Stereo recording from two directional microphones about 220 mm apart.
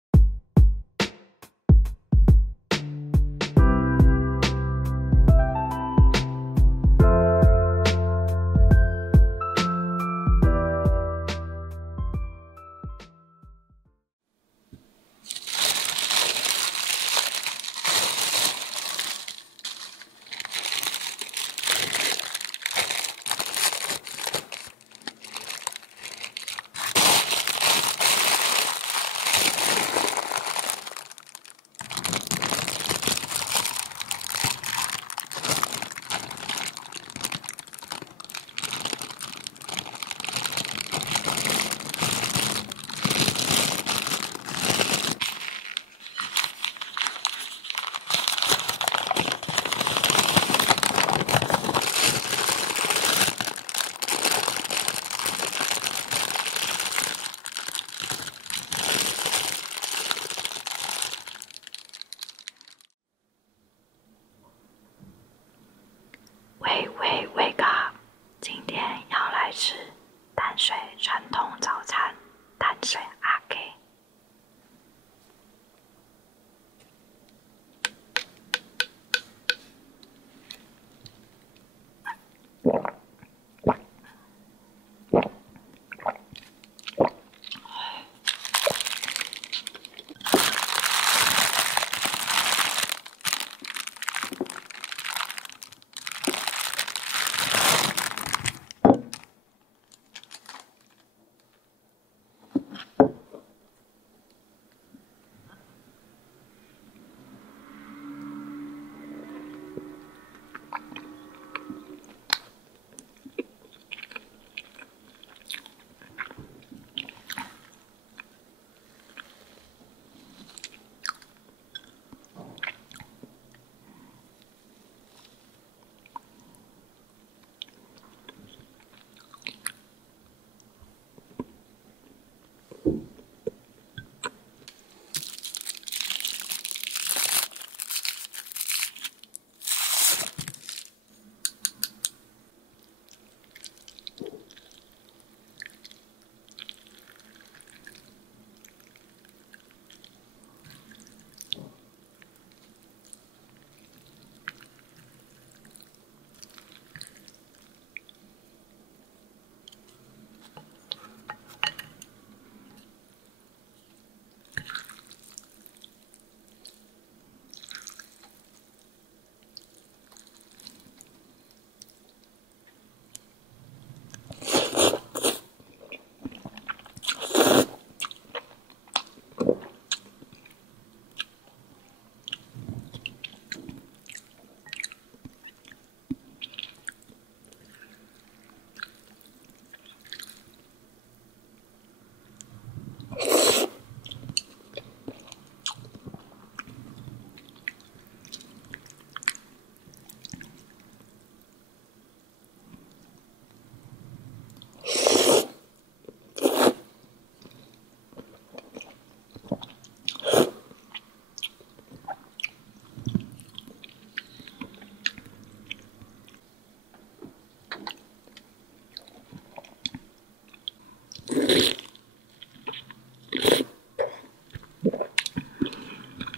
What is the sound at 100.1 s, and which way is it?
Typing, 5° left (ahead or behind).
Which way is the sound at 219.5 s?
10° right (ahead or behind).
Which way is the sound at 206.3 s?
10° right (ahead or behind).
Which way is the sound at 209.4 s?
15° right (ahead or behind).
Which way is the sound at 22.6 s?
45° left (ahead or behind).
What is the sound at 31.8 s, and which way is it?
Crumpling, 40° left (ahead or behind).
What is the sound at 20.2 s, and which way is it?
Crumpling, 45° left (ahead or behind).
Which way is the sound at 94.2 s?
Centre (ahead or behind).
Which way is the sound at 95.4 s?
5° left (ahead or behind).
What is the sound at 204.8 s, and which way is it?
Sneeze, 15° right (ahead or behind).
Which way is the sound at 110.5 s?
5° right (ahead or behind).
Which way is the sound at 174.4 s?
10° right (ahead or behind).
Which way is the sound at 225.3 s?
45° right (ahead or behind).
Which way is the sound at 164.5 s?
10° right (ahead or behind).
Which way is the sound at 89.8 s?
5° left (ahead or behind).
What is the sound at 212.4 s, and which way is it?
Chewing, 15° right (ahead or behind).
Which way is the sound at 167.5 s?
10° right (ahead or behind).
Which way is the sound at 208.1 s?
15° right (ahead or behind).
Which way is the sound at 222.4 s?
40° right (ahead or behind).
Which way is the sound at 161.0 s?
15° right (ahead or behind).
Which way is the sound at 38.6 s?
40° left (ahead or behind).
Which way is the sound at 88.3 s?
10° left (ahead or behind).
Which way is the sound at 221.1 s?
35° right (ahead or behind).